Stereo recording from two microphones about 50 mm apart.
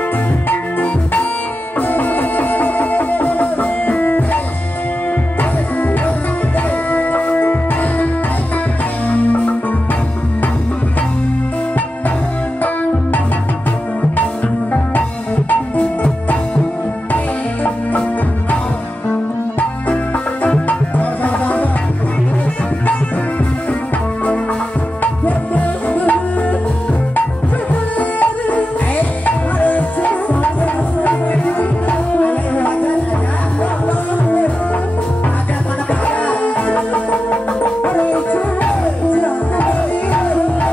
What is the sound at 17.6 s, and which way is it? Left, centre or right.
Music, left.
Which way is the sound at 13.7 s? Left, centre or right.
Left.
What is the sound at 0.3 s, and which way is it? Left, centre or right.
Music, left.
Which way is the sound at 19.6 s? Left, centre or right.
Left.